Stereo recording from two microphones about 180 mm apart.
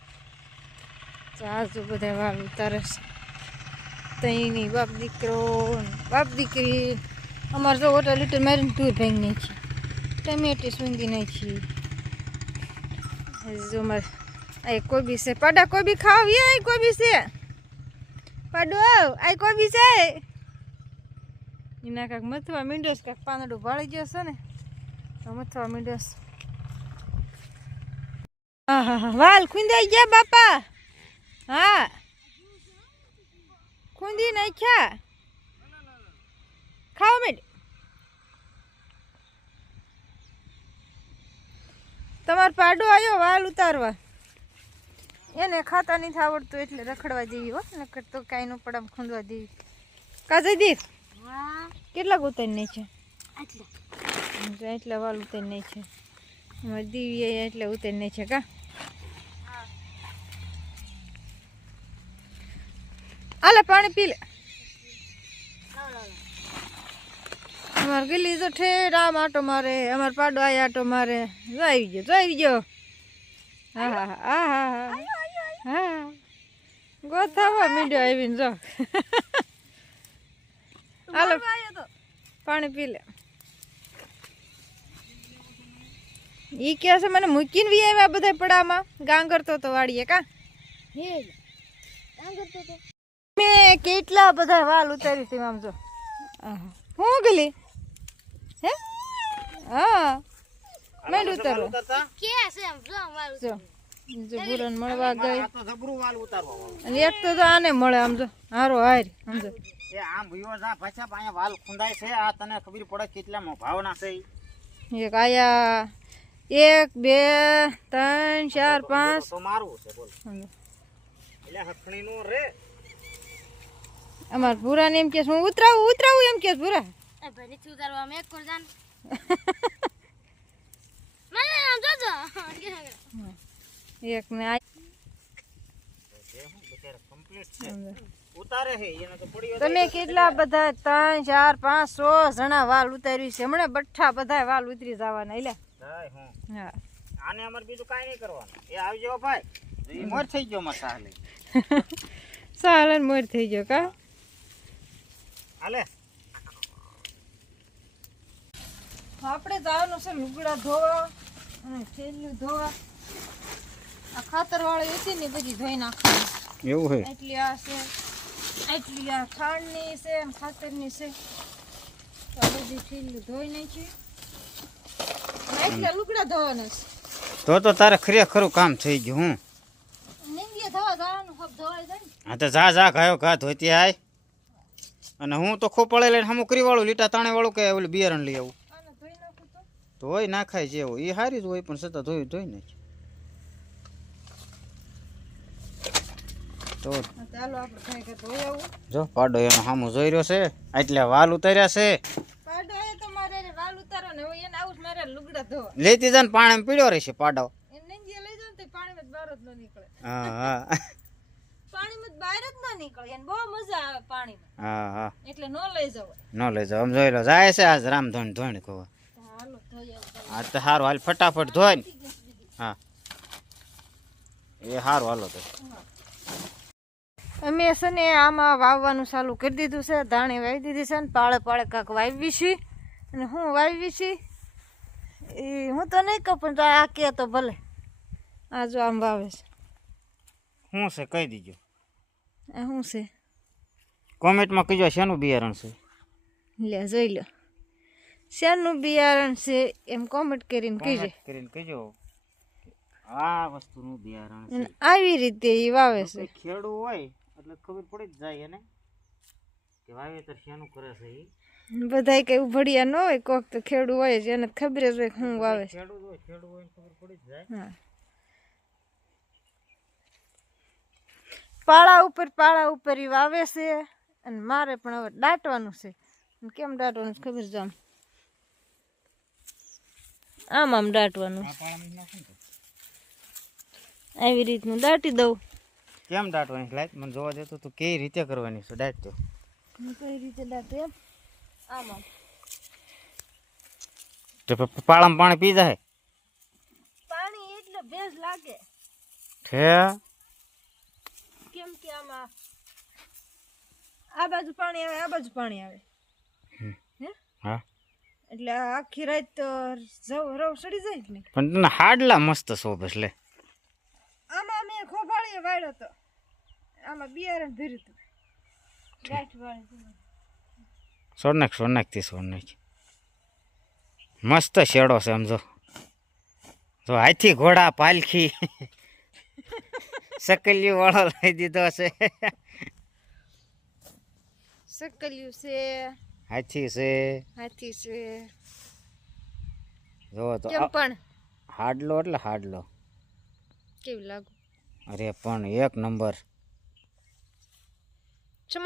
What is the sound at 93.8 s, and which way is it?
Speech, centre (ahead or behind).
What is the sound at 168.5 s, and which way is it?
Boat, 15° left (ahead or behind).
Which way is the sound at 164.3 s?
5° left (ahead or behind).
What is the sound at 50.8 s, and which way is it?
Speech, 15° right (ahead or behind).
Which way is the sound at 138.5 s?
30° right (ahead or behind).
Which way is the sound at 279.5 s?
15° right (ahead or behind).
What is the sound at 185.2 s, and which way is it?
Speech, centre (ahead or behind).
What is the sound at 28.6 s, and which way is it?
Speech, 5° right (ahead or behind).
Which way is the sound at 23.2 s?
30° right (ahead or behind).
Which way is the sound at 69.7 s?
5° right (ahead or behind).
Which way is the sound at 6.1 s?
15° right (ahead or behind).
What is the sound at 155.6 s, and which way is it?
Speech, 40° right (ahead or behind).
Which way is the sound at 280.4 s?
5° left (ahead or behind).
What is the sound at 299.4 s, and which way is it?
Speech, 10° right (ahead or behind).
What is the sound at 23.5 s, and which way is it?
Speech, 20° right (ahead or behind).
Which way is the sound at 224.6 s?
5° right (ahead or behind).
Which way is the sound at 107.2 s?
Centre (ahead or behind).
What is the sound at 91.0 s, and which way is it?
Speech, 35° left (ahead or behind).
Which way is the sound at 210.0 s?
5° right (ahead or behind).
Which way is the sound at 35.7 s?
55° left (ahead or behind).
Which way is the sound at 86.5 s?
Centre (ahead or behind).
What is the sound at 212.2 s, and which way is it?
A woman's voice, 10° right (ahead or behind).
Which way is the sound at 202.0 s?
60° left (ahead or behind).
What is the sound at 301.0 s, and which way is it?
Horse, 5° left (ahead or behind).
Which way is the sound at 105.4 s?
50° right (ahead or behind).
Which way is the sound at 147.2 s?
10° right (ahead or behind).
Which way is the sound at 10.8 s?
55° right (ahead or behind).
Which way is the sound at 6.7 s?
40° right (ahead or behind).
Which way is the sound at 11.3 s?
75° right (ahead or behind).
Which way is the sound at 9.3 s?
70° right (ahead or behind).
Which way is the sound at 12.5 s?
50° right (ahead or behind).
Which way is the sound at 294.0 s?
5° right (ahead or behind).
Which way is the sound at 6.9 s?
50° left (ahead or behind).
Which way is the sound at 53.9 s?
5° right (ahead or behind).